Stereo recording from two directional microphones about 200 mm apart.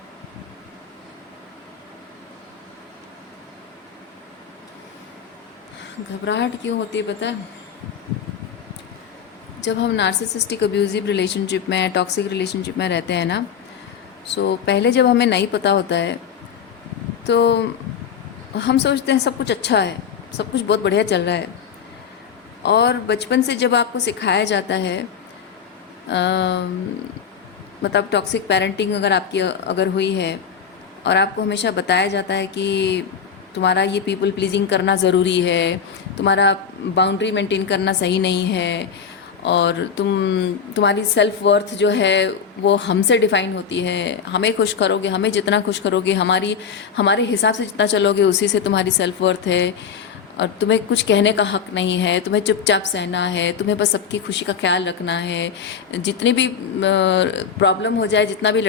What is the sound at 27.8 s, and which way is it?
A woman's voice, 60° left (ahead or behind).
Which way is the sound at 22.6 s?
55° left (ahead or behind).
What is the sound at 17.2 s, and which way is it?
A woman's voice, 60° left (ahead or behind).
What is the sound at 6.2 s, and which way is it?
A woman's voice, 65° left (ahead or behind).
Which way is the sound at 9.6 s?
60° left (ahead or behind).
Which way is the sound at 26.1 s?
60° left (ahead or behind).